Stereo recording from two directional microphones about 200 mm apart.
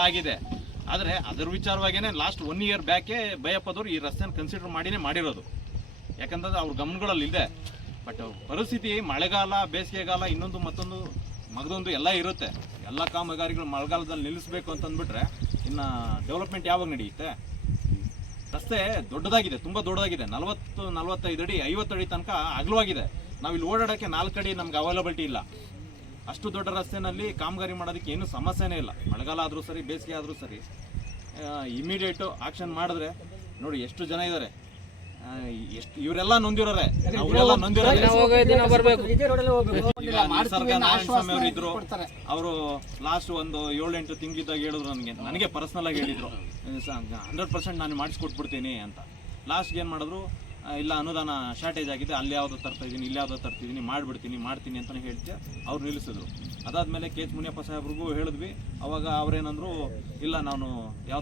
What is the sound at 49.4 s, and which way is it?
Speech, 30° right (ahead or behind).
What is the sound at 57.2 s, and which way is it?
Speech, 25° right (ahead or behind).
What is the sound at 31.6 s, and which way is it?
Speech, 25° right (ahead or behind).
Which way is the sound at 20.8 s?
Centre (ahead or behind).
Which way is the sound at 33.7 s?
25° right (ahead or behind).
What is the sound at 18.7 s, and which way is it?
Speech, 25° right (ahead or behind).